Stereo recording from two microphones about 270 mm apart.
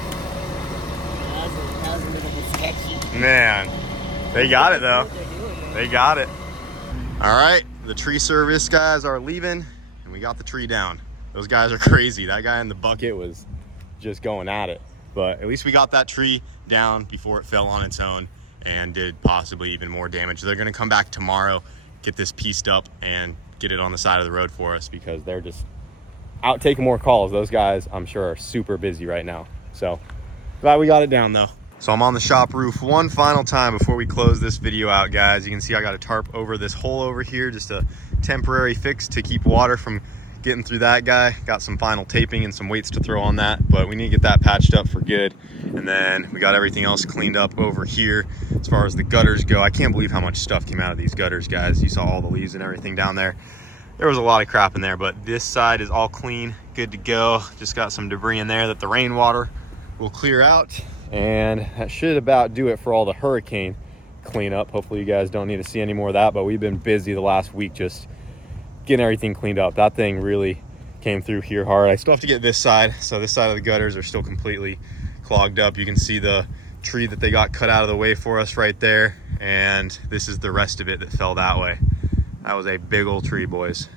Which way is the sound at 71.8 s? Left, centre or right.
Right.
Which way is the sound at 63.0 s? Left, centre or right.
Centre.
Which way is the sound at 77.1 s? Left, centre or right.
Centre.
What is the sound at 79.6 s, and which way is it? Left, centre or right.
Speech, centre.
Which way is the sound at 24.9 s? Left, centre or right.
Right.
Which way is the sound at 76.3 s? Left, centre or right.
Centre.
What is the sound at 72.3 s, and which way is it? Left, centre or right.
Speech, centre.